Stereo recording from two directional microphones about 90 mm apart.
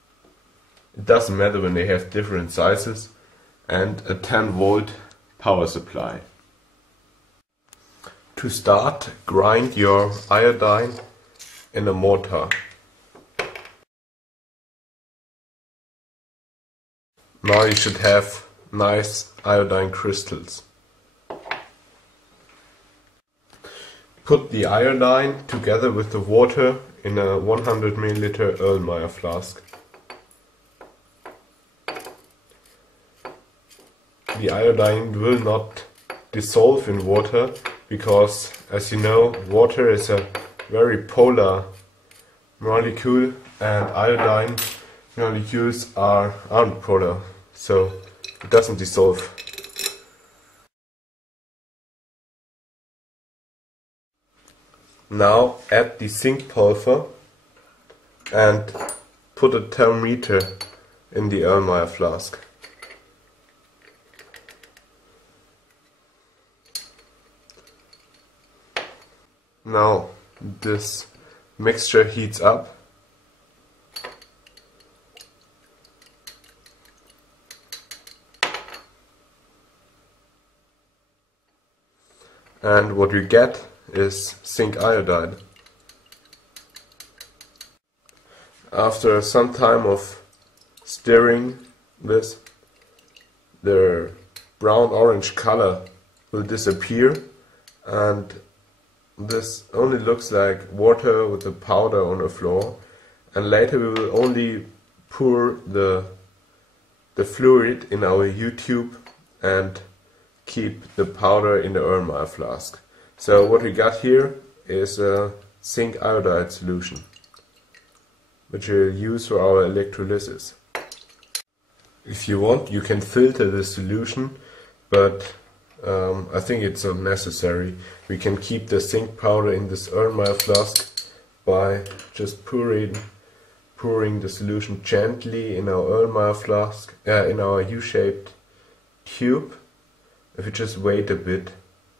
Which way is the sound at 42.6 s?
30° left (ahead or behind).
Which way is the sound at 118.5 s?
40° left (ahead or behind).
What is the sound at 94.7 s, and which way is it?
Speech, 45° left (ahead or behind).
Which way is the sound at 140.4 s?
35° left (ahead or behind).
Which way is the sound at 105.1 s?
45° left (ahead or behind).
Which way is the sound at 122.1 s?
45° left (ahead or behind).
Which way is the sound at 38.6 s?
20° left (ahead or behind).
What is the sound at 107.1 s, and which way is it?
Speech, 45° left (ahead or behind).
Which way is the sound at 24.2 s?
40° left (ahead or behind).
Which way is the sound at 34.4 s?
30° left (ahead or behind).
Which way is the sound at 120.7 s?
Centre (ahead or behind).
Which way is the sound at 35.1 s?
20° left (ahead or behind).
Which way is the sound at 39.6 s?
25° left (ahead or behind).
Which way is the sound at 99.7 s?
45° left (ahead or behind).